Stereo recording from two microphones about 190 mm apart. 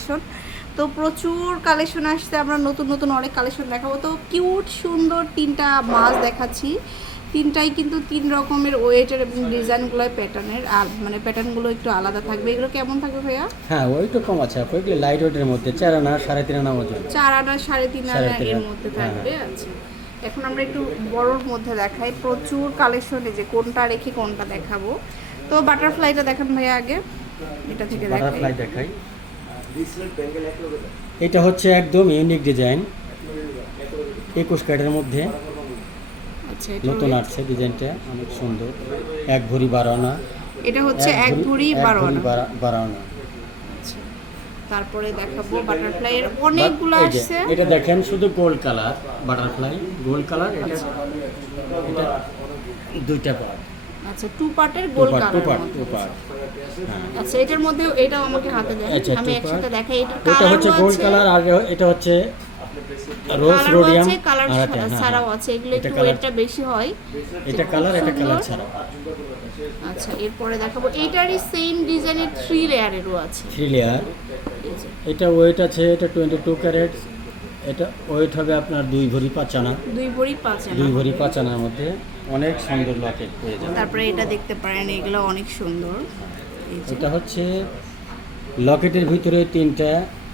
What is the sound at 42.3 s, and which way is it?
A man's voice, 20° left (ahead or behind).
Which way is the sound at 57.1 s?
30° right (ahead or behind).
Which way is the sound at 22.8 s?
15° right (ahead or behind).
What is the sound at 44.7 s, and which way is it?
A woman's voice, 35° right (ahead or behind).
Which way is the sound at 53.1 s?
50° left (ahead or behind).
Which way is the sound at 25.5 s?
45° right (ahead or behind).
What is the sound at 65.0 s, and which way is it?
A woman's voice, 30° right (ahead or behind).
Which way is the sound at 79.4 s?
35° left (ahead or behind).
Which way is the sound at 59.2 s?
30° right (ahead or behind).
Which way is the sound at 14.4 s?
15° left (ahead or behind).